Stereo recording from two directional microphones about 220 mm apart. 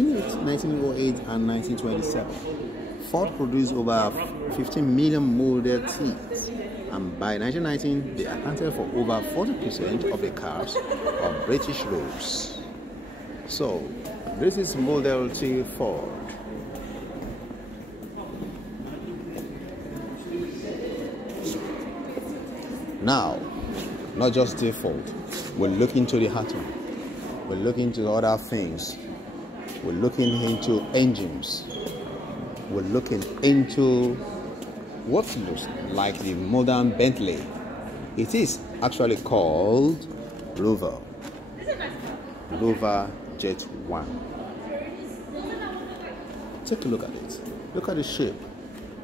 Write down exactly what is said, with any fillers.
nineteen oh eight and nineteen twenty-seven, Ford produced over fifteen million molded seats, and by nineteen nineteen they accounted for over forty percent of the cars on British roads. So this is Model T Ford. Now, not just T Ford, we're looking into the atom, we're looking into other things, we're looking into engines, we're looking into what looks like the modern Bentley. It is actually called Rover, Rover Jet one. Take a look at it. Look at the shape.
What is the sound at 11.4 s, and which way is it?
Speech, 5° left (ahead or behind).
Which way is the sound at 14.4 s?
10° left (ahead or behind).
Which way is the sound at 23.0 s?
20° left (ahead or behind).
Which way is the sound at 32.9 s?
15° left (ahead or behind).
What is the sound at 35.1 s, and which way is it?
A man's voice, 35° left (ahead or behind).